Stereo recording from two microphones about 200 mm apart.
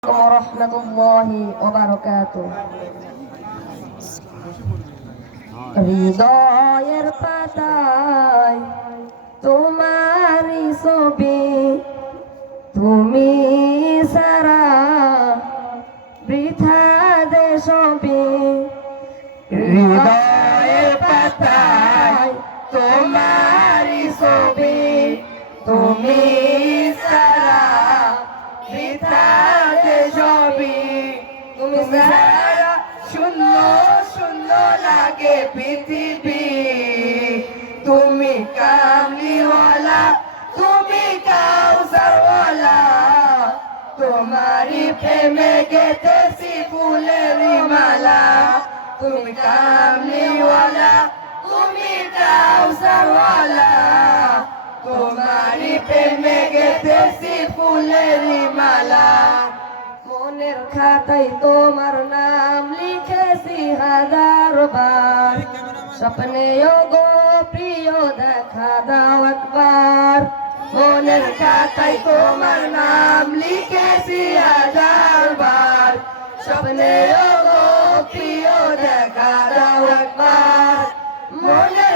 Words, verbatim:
warahmatullahi wabarakatuh. হৃদয়ের পাতায় তোমারই ছবি, তুমি সারা বৃথা দেশবি। হৃদয়ের পাতায় তোমারই ছবি, তুমি সারা বৃথা দেশবি। তুমি সারা শূন্য শূন্য লাগে পৃথিবী। তুমি কামলিওয়ালা, তুমি কাউসারওয়ালা, তোমারই প্রেমে গেতেছি ফুলের মালা। তুমি কামলিওয়ালা, তুমি কাউসারওয়ালা, তোমারই প্রেমে গেতেছি ফুলের মালা। মনের খাতায় তোমার নাম লিখেছি হাজার বার, স্বপ্নেও গো প্রিয় দেখা দাও একবার। মনের খাতায় তোমার নাম লিখেছি হাজার বার, স্বপ্নেও গো প্রিয় দেখা দাও একবার। মনের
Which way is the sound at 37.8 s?
55° left (ahead or behind).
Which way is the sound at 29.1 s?
55° left (ahead or behind).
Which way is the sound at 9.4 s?
55° left (ahead or behind).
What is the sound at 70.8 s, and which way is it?
Music, 55° left (ahead or behind).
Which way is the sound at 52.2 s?
50° left (ahead or behind).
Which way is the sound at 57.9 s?
55° left (ahead or behind).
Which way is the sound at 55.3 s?
55° left (ahead or behind).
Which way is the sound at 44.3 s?
55° left (ahead or behind).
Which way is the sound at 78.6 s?
55° left (ahead or behind).